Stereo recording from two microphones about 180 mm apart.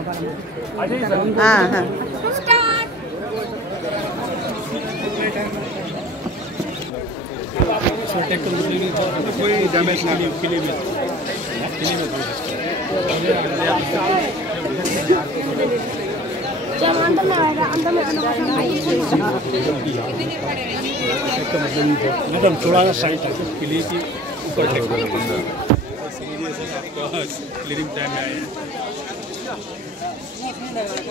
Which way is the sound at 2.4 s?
35° right (ahead or behind).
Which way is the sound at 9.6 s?
30° right (ahead or behind).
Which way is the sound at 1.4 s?
5° left (ahead or behind).